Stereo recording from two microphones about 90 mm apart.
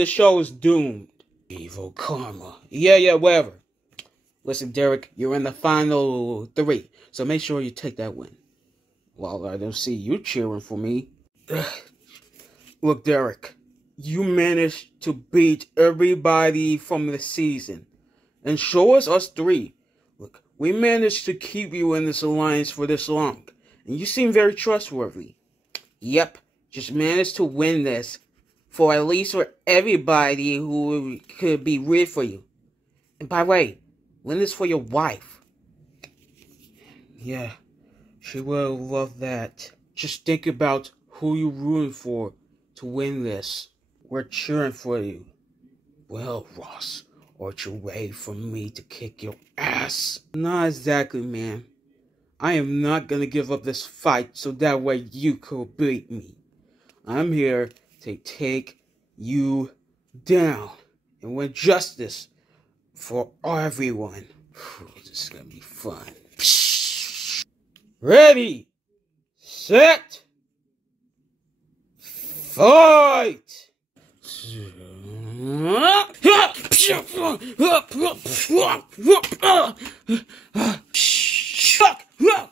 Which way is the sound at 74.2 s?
15° left (ahead or behind).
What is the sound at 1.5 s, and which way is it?
Speech, centre (ahead or behind).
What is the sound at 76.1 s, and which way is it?
Speech, 10° left (ahead or behind).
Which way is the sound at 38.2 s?
5° left (ahead or behind).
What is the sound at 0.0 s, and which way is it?
Speech, 15° left (ahead or behind).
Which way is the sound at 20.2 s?
15° left (ahead or behind).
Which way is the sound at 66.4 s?
Centre (ahead or behind).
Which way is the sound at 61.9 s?
Centre (ahead or behind).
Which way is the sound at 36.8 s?
Centre (ahead or behind).